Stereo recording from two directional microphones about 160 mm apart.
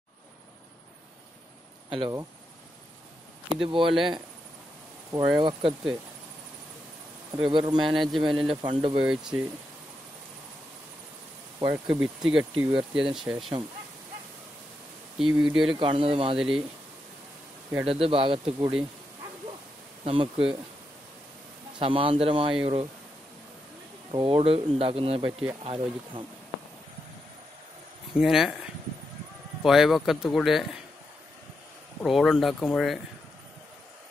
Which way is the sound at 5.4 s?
30° right (ahead or behind).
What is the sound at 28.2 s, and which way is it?
Speech, centre (ahead or behind).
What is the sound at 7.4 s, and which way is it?
Speech, 30° right (ahead or behind).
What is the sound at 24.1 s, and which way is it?
Speech, 35° right (ahead or behind).